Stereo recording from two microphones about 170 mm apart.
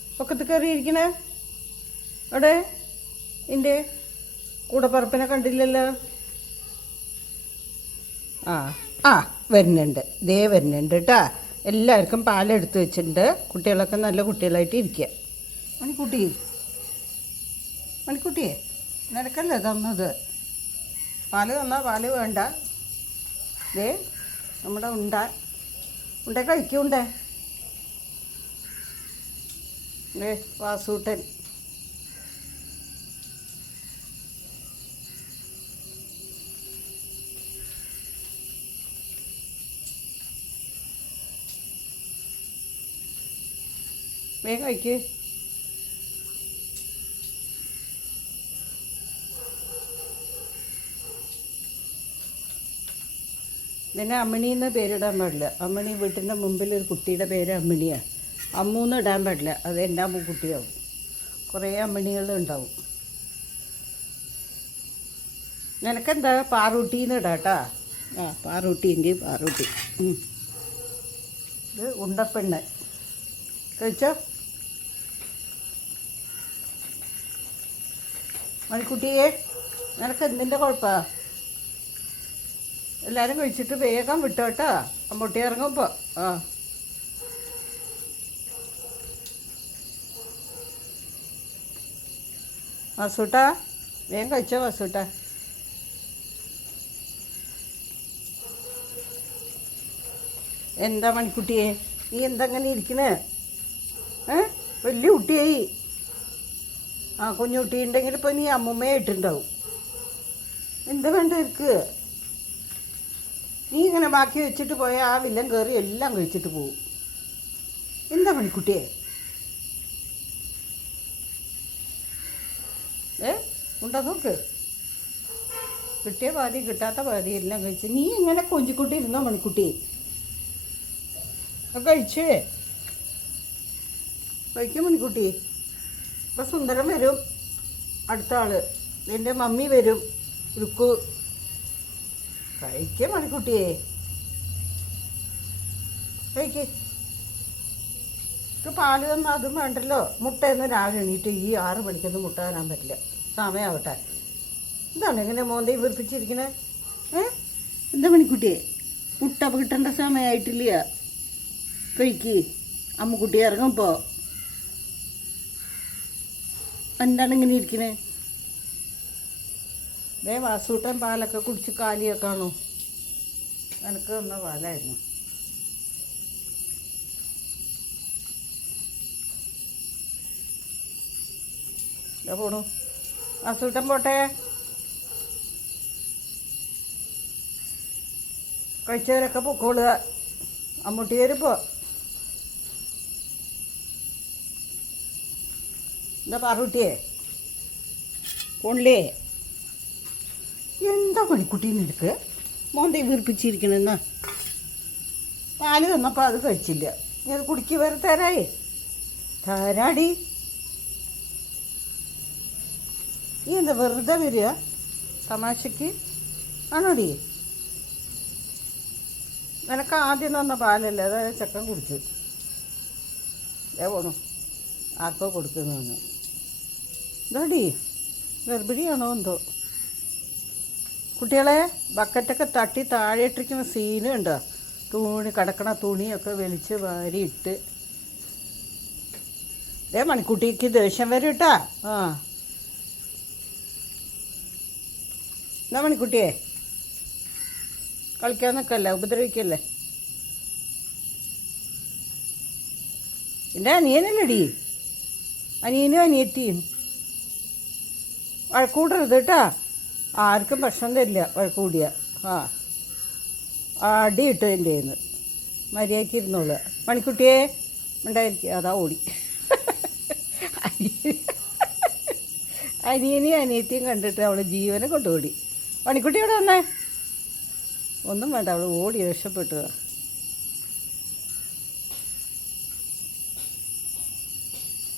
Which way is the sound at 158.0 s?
10° left (ahead or behind).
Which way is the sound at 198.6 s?
40° left (ahead or behind).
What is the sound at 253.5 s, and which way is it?
Speech, 10° left (ahead or behind).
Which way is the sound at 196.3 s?
25° left (ahead or behind).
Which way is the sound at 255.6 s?
10° left (ahead or behind).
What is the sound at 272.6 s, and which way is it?
Speech, 10° left (ahead or behind).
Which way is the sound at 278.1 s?
10° left (ahead or behind).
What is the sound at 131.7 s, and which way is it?
Speech, 30° left (ahead or behind).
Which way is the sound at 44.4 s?
10° left (ahead or behind).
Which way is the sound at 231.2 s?
20° left (ahead or behind).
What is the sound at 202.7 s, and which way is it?
Speech, 40° left (ahead or behind).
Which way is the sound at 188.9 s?
10° left (ahead or behind).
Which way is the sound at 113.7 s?
20° left (ahead or behind).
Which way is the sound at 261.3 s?
15° left (ahead or behind).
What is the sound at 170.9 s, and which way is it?
Speech, 15° left (ahead or behind).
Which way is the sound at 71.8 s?
10° left (ahead or behind).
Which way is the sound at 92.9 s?
15° left (ahead or behind).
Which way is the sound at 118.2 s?
20° left (ahead or behind).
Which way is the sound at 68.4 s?
55° left (ahead or behind).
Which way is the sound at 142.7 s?
20° left (ahead or behind).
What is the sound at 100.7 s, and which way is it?
A woman's voice, 30° left (ahead or behind).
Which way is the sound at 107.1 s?
15° left (ahead or behind).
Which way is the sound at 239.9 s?
25° left (ahead or behind).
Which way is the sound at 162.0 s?
10° left (ahead or behind).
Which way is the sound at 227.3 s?
20° left (ahead or behind).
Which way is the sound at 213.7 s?
20° left (ahead or behind).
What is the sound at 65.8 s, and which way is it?
Speech, 10° left (ahead or behind).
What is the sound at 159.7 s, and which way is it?
Speech, 10° left (ahead or behind).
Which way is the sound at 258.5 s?
15° left (ahead or behind).